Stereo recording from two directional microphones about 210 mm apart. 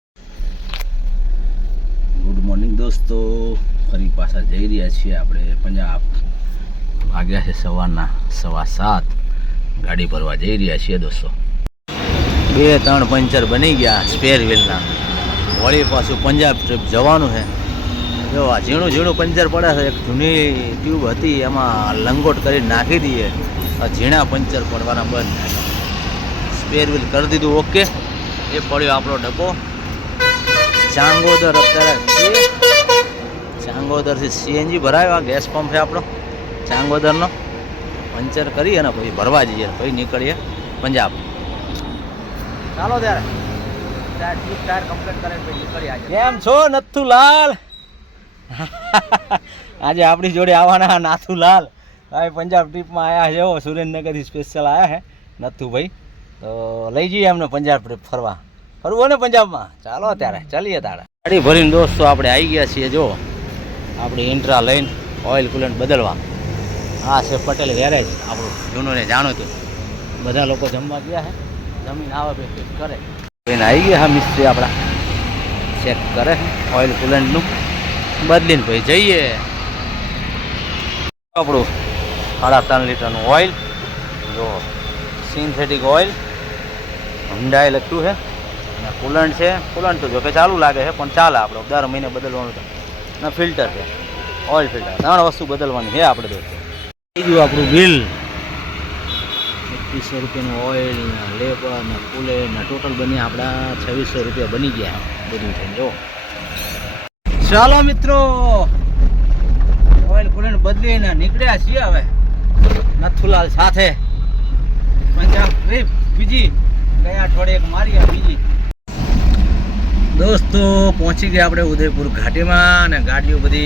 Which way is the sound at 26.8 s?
10° left (ahead or behind).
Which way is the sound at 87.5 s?
20° right (ahead or behind).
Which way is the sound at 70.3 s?
40° right (ahead or behind).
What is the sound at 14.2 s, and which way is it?
Speech, centre (ahead or behind).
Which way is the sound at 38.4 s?
25° left (ahead or behind).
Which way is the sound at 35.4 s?
10° right (ahead or behind).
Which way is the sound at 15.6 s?
20° left (ahead or behind).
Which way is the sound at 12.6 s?
15° left (ahead or behind).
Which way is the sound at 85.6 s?
10° right (ahead or behind).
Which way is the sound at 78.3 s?
Centre (ahead or behind).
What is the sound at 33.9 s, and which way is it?
Speech, 20° left (ahead or behind).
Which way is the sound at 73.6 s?
Centre (ahead or behind).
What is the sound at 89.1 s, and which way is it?
Speech, 5° right (ahead or behind).